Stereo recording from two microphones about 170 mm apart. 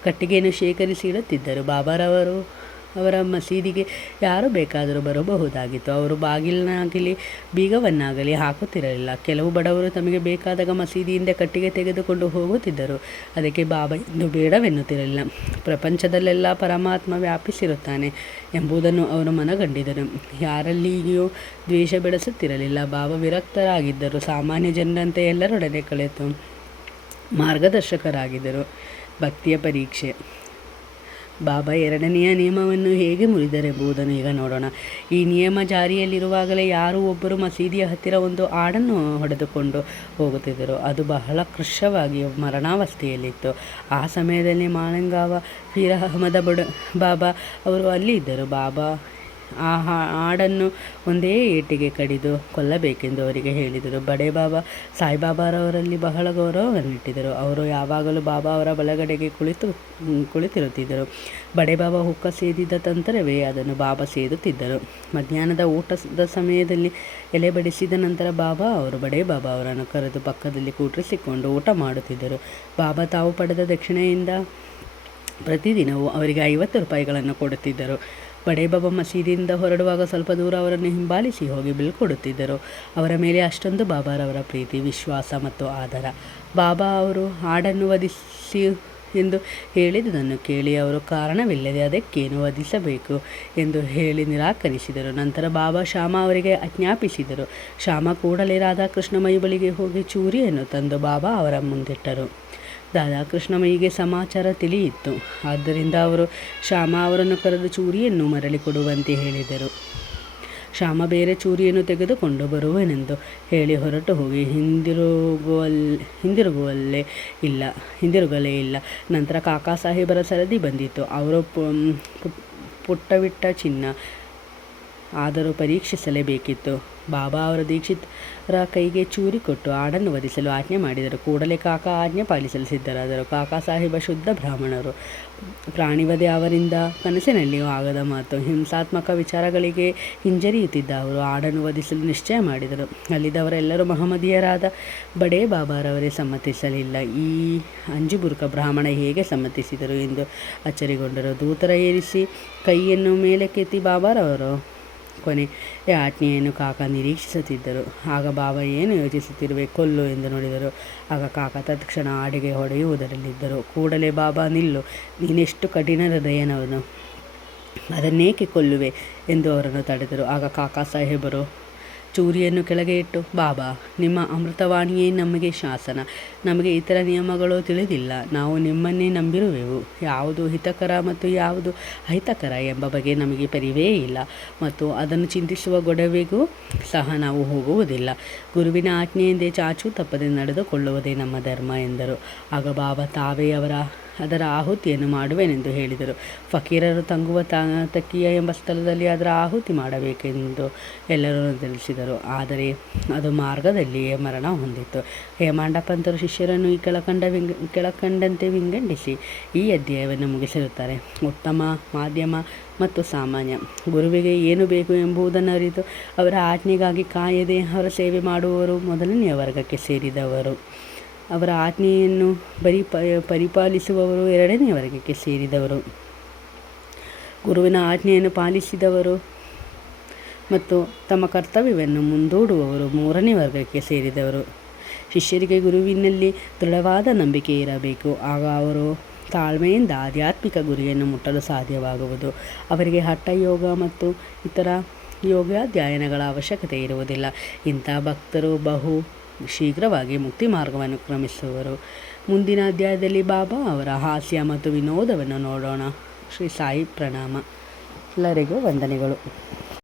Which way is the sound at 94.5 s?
5° left (ahead or behind).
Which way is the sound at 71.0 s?
15° left (ahead or behind).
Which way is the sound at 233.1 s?
20° left (ahead or behind).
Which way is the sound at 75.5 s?
Centre (ahead or behind).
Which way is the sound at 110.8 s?
5° left (ahead or behind).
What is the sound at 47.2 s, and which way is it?
Speech, 10° left (ahead or behind).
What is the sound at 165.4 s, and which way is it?
Speech, 20° left (ahead or behind).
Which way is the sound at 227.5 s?
15° left (ahead or behind).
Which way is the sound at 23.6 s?
5° left (ahead or behind).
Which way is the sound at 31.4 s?
10° left (ahead or behind).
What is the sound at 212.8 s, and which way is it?
Speech, 10° left (ahead or behind).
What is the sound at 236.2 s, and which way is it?
Speech, 15° left (ahead or behind).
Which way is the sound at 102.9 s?
10° left (ahead or behind).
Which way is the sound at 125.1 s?
10° left (ahead or behind).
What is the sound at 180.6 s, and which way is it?
Speech, centre (ahead or behind).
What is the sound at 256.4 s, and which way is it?
Speech, 5° left (ahead or behind).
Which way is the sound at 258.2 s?
15° right (ahead or behind).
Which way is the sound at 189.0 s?
Centre (ahead or behind).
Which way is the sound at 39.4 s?
5° left (ahead or behind).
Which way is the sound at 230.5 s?
15° left (ahead or behind).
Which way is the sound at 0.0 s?
Centre (ahead or behind).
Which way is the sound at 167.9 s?
15° left (ahead or behind).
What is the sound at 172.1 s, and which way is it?
Speech, centre (ahead or behind).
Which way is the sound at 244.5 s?
5° left (ahead or behind).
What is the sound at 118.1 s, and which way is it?
Speech, 10° left (ahead or behind).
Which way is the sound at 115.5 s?
5° left (ahead or behind).